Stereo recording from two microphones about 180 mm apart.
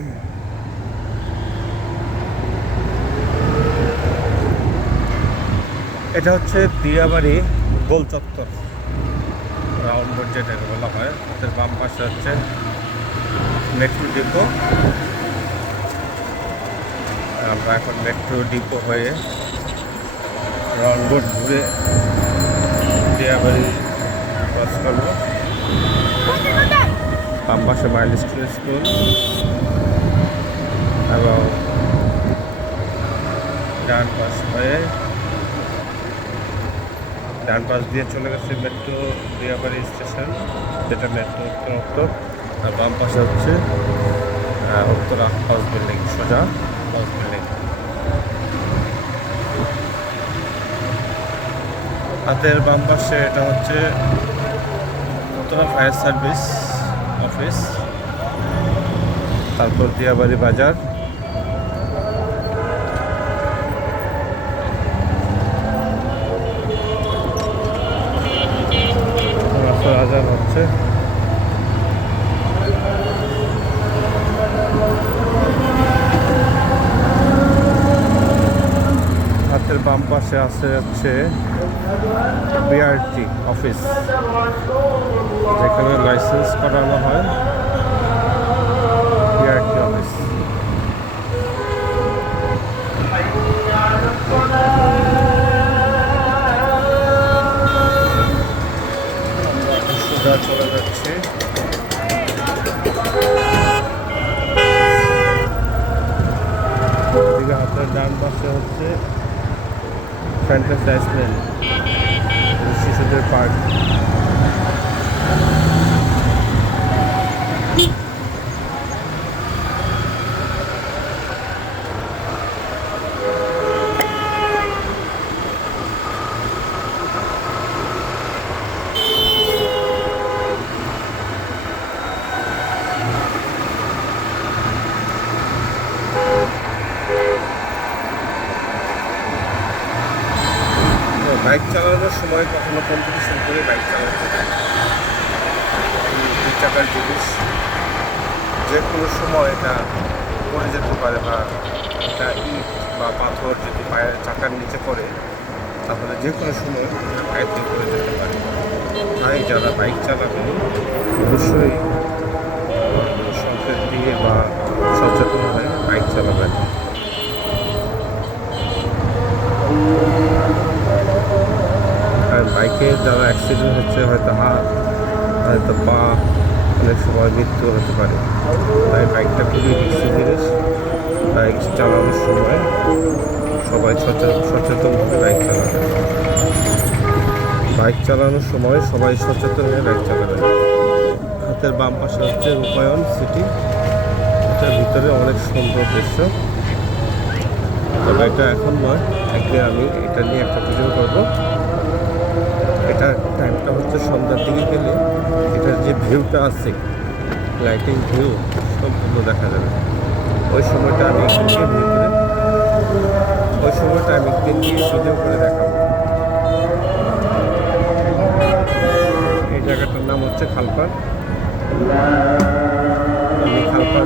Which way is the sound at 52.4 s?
90° right.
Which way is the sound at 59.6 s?
90° right.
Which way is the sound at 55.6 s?
90° right.